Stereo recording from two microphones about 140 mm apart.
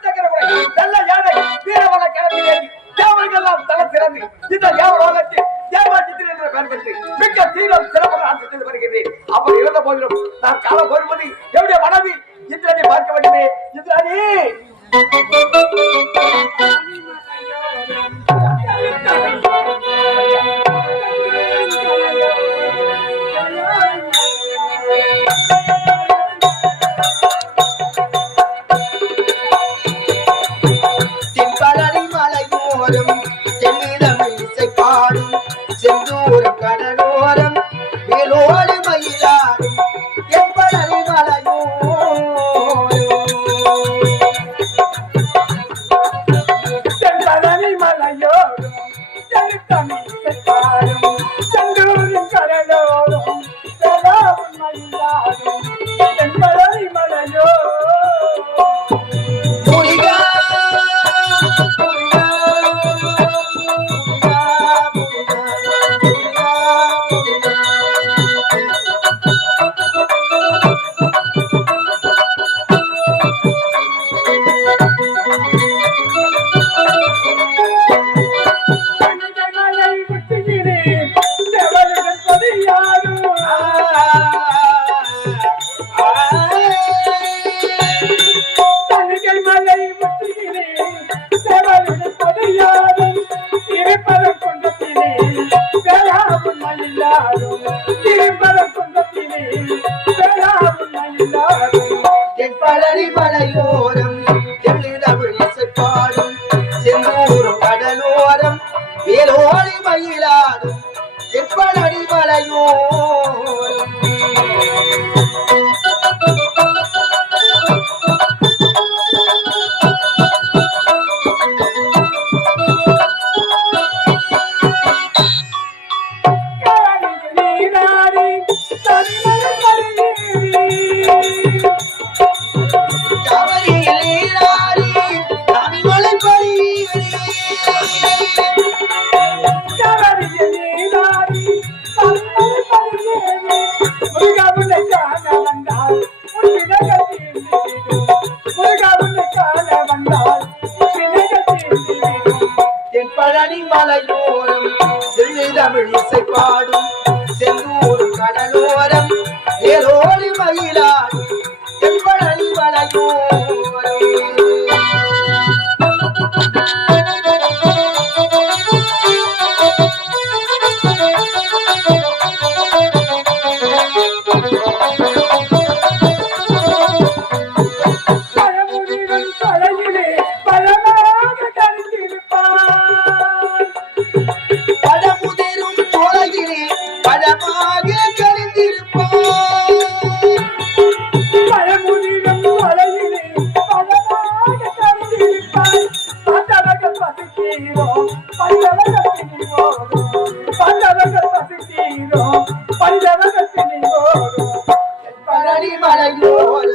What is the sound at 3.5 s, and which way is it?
Speech, 10° right (ahead or behind).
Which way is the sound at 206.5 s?
Centre (ahead or behind).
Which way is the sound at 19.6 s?
40° right (ahead or behind).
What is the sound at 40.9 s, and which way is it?
Music, centre (ahead or behind).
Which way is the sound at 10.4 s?
50° right (ahead or behind).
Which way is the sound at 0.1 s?
5° right (ahead or behind).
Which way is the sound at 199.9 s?
Centre (ahead or behind).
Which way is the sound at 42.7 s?
Centre (ahead or behind).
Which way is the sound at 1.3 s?
5° right (ahead or behind).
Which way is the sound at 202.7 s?
35° right (ahead or behind).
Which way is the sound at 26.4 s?
Centre (ahead or behind).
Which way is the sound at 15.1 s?
10° right (ahead or behind).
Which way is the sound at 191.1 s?
40° right (ahead or behind).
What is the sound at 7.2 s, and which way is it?
A man's voice, 40° right (ahead or behind).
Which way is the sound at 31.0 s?
Centre (ahead or behind).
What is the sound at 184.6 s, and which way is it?
Music, centre (ahead or behind).